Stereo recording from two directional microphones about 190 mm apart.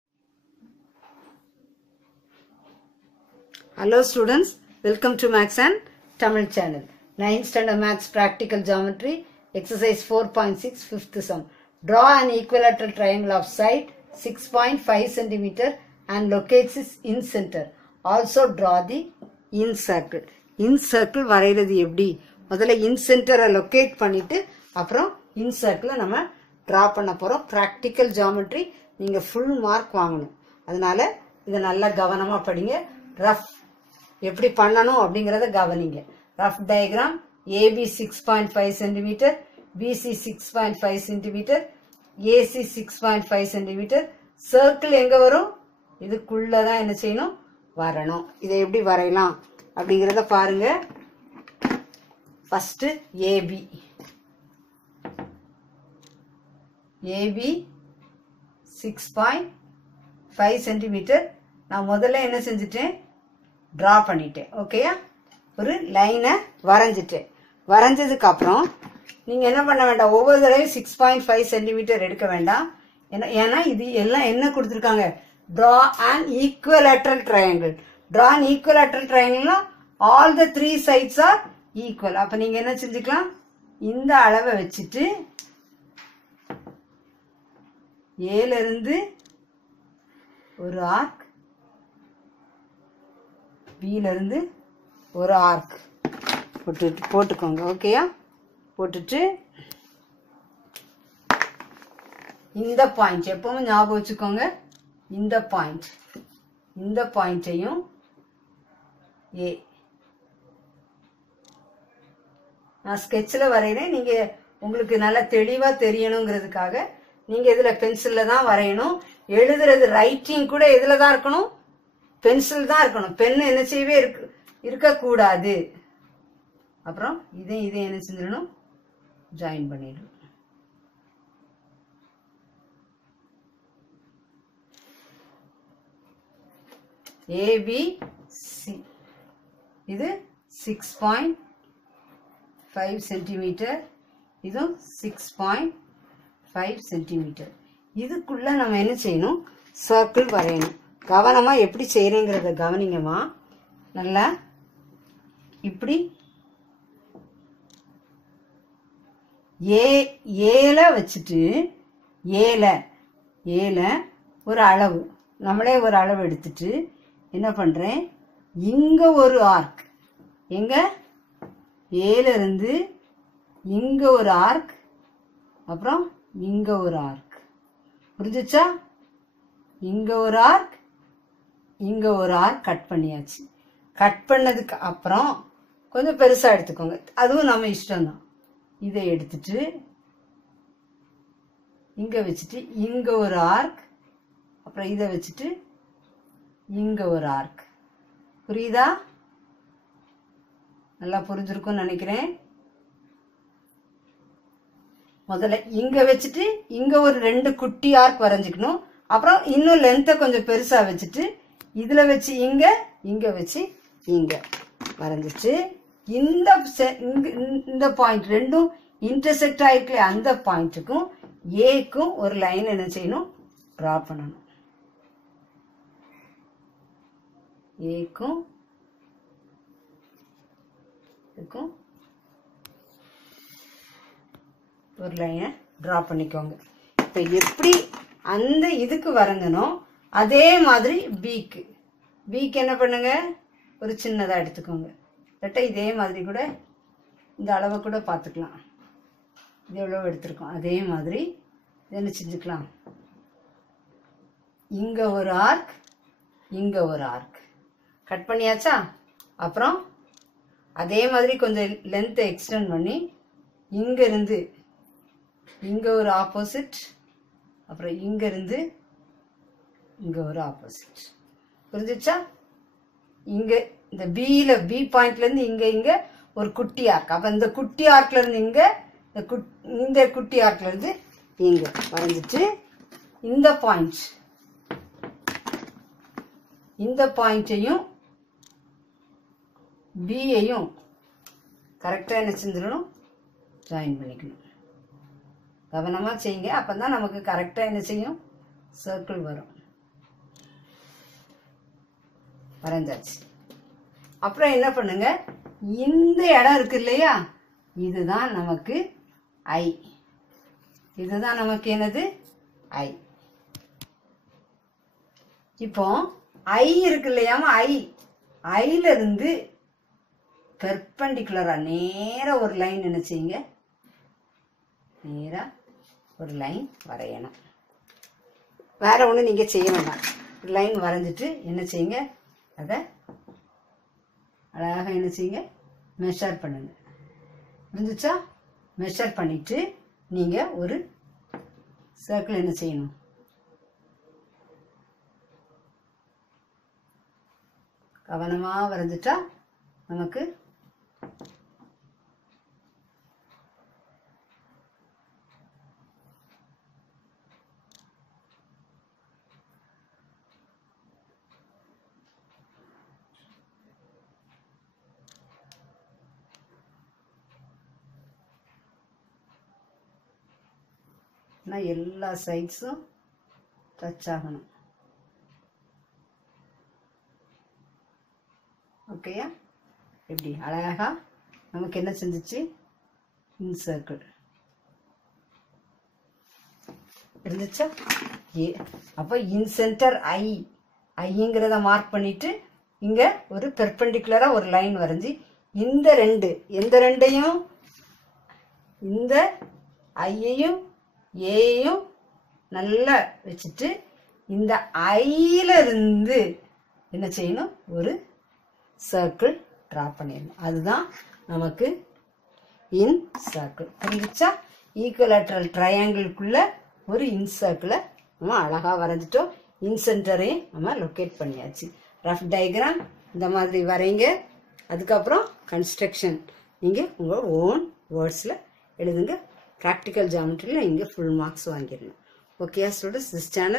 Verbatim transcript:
Hello students, welcome to Maths and Tamil channel. ninth standard Maths Practical Geometry, exercise four point six, fifth sum. Draw an equilateral triangle of side six point five centimeters and locate its incenter. Also draw the incircle. Incircle வரையிறது எப்படி? முதல்ல incenter locate பண்ணிட்டு அப்புறம் incircle நம்ம draw பண்ண போறோம். Practical geometry நீங்க full mark வாங்கணும். அதனால இத நல்லா கவனமா படிங்க. Rough எப்படி பண்ணனும் அப்படிங்கறத கவனிங்க. Rough diagram A B six point five centimeters, B C six point five centimeters, A C six point five centimeters. Circle எங்க வரும்? இதுக்குள்ள தான் என்ன செய்யணும்? வரணும். இதை எப்படி வரையலாம் அப்படிங்கறத பாருங்க. First A B. A B six point five centimeters. நான் முதல்ல என்ன செஞ்சிட்டேன்? Draw பண்ணிட்டேன். ஓகேயா? ஒரு லைனை வரைஞ்சிட்டேன். வரைஞ்சதுக்கு அப்புறம் நீங்க என்ன பண்ண வேண்டாம், ஒவ்வொரு தடவையும் six point five centimeters எடுக்க வேண்டாம். ஏன்னா இது எல்லாம் என்ன கொடுத்திருக்காங்க? Draw an equilateral triangle. Draw an equilateral triangle. All the three sides are equal. அப்ப நீங்க என்ன செஞ்சுக்கலாம்? இந்த அளவை வச்சிட்டு A ல இருந்து ஒரு ஆர்க், B ல இருந்து ஒரு ஆர்க் போட்டு போட்டுக்கோங்க. ஓகேயா? போட்டுட்டு இந்த பாயிண்ட் எப்பவும் ஞாபகம் வச்சுக்கோங்க. இந்த பாயிண்ட் இந்த பாயிண்டையும் A நான் ஸ்கெட்ச்ல வரையறேன். நீங்க உங்களுக்கு நல்லா தெளிவா தெரியணும்ங்கிறதுக்காக நீங்க இதுல பென்சில்ல தான் வரையணும். எழுதுறது ரைட்டிங் கூட எதுல தான் இருக்கணும்? பென்சில் தான் இருக்கணும். பென் என்ன செய்யவே இருக்கு இருக்க கூடாது. அப்புறம் இதை இதை என்ன செஞ்சிடணும்? ஜாயின் பண்ணிடணும். A B C இது six point five centimeters, இது six point five centimeters. இதுக்குள்ள நம்ம என்ன செய்யணும்? சர்க்கிள் வரையணும். கவனமா எப்படி செய்யறேங்கறத கவனிங்கம்மா. நல்லா இப்படி A ஏல வச்சிட்டு ஏல ஏல ஒரு அளவு நம்மளே ஒரு அளவு எடுத்துட்டு என்ன பண்றேன்? இங்க ஒரு ஆர்க், எங்க ஏல இருந்து இங்க ஒரு ஆர்க், அப்புறம் இங்க ஒரு ஆர்க். புரிஞ்சுச்சா? இங்க ஒரு ஆர்க், இங்க ஒரு ஆர்க் கட் பண்ணியாச்சு. கட் பண்ணதுக்கு அப்புறம் கொஞ்சம் பெருசா எடுத்துக்கோங்க, அதுவும் நம்ம இஷ்டம் தான். இதை எடுத்துட்டு இங்க வச்சுட்டு இங்க ஒரு ஆர்க், அப்புறம் இதை வச்சுட்டு இங்க ஒரு ஆர்க். புரியுதா? நல்லா புரிஞ்சிருக்கும்னு நினைக்கிறேன். முதல்ல இங்க வச்சுட்டு இங்க ஒரு ரெண்டு குட்டி ஆர்க் வரைஞ்சுக்கணும். அப்புறம் இன்னும் லென்த்தை கொஞ்சம் பெருசா வச்சுட்டு இதுல வச்சு இங்க இங்க வச்சு இங்க வரைஞ்சிட்டு இந்த இந்த பாயிண்ட் ரெண்டும் இன்டர்செக்ட் ஆயிருக்கு. அந்த பாயிண்ட்டுக்கும் ஏக்கும் ஒரு லைன் என்ன செய்யணும்? டிரா பண்ணணும். ஏக்கும் இதுக்கு ஒரு லைனை ட்ரா பண்ணிக்கோங்க. இப்போ எப்படி அந்த இதுக்கு வரைஞ்சனோ அதே மாதிரி பிக்கு பிக்கு என்ன பண்ணுங்க, ஒரு சின்னதாக எடுத்துக்கோங்க. இல்லாட்டா இதே மாதிரி கூட இந்த அளவை கூட பார்த்துக்கலாம். இது எவ்வளோ எடுத்துருக்கோம், அதே மாதிரி என்ன செஞ்சுக்கலாம், இங்கே ஒரு ஆர்க், இங்கே ஒரு ஆர்க் கட் பண்ணியாச்சா. அப்புறம் அதே மாதிரி கொஞ்சம் லென்த்தை எக்ஸ்டெண்ட் பண்ணி இங்கேருந்து இங்கே ஒரு ஆப்போசிட், அப்புறம் இங்கேருந்து இங்கே ஒரு ஆப்போசிட். புரிஞ்சிச்சா? இங்கே இந்த பியில் பி பாயிண்ட்லேருந்து இங்கே இங்கே ஒரு குட்டி ஆர்க். அப்போ இந்த குட்டி ஆர்க்லேருந்து இங்கே இந்த குட் இந்த குட்டி ஆர்க்லேருந்து இங்கே வரைஞ்சிட்டு இந்த பாயிண்ட் இந்த பாயிண்ட்டையும் பியையும் கரெக்டாக என்ன செஞ்சிடணும், ஜாயின் பண்ணிக்கணும். கவனமாக செய்யுங்க, அப்போ தான் நமக்கு கரெக்டாக என்ன செய்யும், சர்க்கிள் வரும். வரைஞ்சாச்சு. அப்புறம் என்ன பண்ணுங்க, இந்த இடம் இருக்கு இல்லையா, இதுதான் நமக்கு ஐ. இதுதான் நமக்கு என்னது, ஐ. இப்போ ஐ இருக்கு இல்லையாமா, ஐ ஐல இருந்து பெர்பெண்டிகுலரா நேரா ஒரு லைன் என்ன செய்யுங்க, நேரா ஒரு லைன் வரையணும். வேற ஒண்ணு நீங்க செய்ய வேண்டாம். லைன் வரைஞ்சிட்டு என்ன செய்யுங்க, அதை அழகாக என்ன செய்யுங்க, மெஷர் பண்ணுங்க. இருந்துச்சா? மெஷர் பண்ணிட்டு நீங்க ஒரு சர்க்கிள் என்ன செய்யணும், கவனமா வரைஞ்சிட்டா நமக்கு எல்லா சைட்ஸும் டச் ஆகணும். ஓகேயா? எப்படி அழகா நமக்கு என்ன செஞ்சிச்சு, இந்த சர்க்கிள் இருந்துச்சா? ஏ அப்போ இன் சென்டர் ஐ ஐங்கிறத மார்க் பண்ணிட்டு இங்க ஒரு பெர்பெண்டிகுலரா ஒரு லைன் வரைஞ்சி இந்த ரெண்டு எந்த ரெண்டையும், இந்த ஐயையும் ஏயையும் நல்லா வச்சுட்டு இந்த ஐல இருந்து என்ன செய்யணும், ஒரு சர்க்கிள் டிரா பண்ணிடணும். அதுதான் நமக்கு இன் சர்க்கிள். புரிஞ்சிச்சா? ஈக்குவலேட்ரல் ட்ரையாங்கிள்குள்ள ஒரு இன் சர்க்கிளை நம்ம அழகா வரைஞ்சிட்டோம். இன் சென்டரையும் நம்ம லொக்கேட் பண்ணியாச்சு. ரஃப் டயக்ராம் இந்த மாதிரி வரைங்க. அதுக்கப்புறம் கன்ஸ்ட்ரக்ஷன் நீங்க உங்க ஓன் வேர்ட்ஸ்ல எழுதுங்க. ப்ராக்டிக்கல் ஜாமெட்ரியில் இங்கே full marks வாங்கிடணும். Okay students, this channel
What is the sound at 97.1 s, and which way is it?
Speech, 10° left (ahead or behind).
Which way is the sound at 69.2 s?
10° left (ahead or behind).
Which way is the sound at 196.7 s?
Centre (ahead or behind).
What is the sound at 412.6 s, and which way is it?
Speech, 20° left (ahead or behind).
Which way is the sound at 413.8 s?
10° left (ahead or behind).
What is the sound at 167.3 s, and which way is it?
Speech, 10° left (ahead or behind).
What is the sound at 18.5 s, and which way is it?
A woman's voice, 5° right (ahead or behind).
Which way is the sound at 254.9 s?
5° left (ahead or behind).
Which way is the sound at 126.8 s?
5° left (ahead or behind).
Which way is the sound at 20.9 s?
5° left (ahead or behind).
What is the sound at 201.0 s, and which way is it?
A woman's voice, 5° left (ahead or behind).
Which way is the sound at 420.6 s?
15° left (ahead or behind).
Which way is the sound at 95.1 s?
15° left (ahead or behind).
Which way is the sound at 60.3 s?
Centre (ahead or behind).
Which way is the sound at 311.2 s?
5° left (ahead or behind).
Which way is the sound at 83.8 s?
5° left (ahead or behind).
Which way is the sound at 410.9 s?
15° left (ahead or behind).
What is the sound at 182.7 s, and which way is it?
A woman's voice, 15° left (ahead or behind).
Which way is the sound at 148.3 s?
10° left (ahead or behind).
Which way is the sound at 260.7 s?
5° left (ahead or behind).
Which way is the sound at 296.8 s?
5° left (ahead or behind).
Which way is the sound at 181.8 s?
10° left (ahead or behind).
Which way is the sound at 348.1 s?
Centre (ahead or behind).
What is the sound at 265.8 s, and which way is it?
A woman's voice, centre (ahead or behind).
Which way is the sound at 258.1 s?
5° left (ahead or behind).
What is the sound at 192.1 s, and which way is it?
A woman's voice, 5° left (ahead or behind).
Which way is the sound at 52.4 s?
Centre (ahead or behind).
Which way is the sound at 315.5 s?
Centre (ahead or behind).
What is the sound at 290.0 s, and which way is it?
Speech, 5° left (ahead or behind).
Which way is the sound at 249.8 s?
5° left (ahead or behind).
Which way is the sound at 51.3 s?
5° left (ahead or behind).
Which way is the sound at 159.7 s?
5° left (ahead or behind).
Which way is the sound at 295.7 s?
5° left (ahead or behind).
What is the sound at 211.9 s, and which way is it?
A woman's voice, 5° left (ahead or behind).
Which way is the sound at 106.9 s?
Centre (ahead or behind).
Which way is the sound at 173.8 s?
10° left (ahead or behind).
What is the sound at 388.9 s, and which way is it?
Speech, 15° left (ahead or behind).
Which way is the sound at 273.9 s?
5° left (ahead or behind).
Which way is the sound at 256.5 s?
5° left (ahead or behind).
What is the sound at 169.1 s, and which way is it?
Speech, 10° left (ahead or behind).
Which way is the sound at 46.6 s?
10° left (ahead or behind).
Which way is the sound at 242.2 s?
5° left (ahead or behind).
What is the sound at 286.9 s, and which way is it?
A woman's voice, 10° left (ahead or behind).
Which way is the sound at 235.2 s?
10° left (ahead or behind).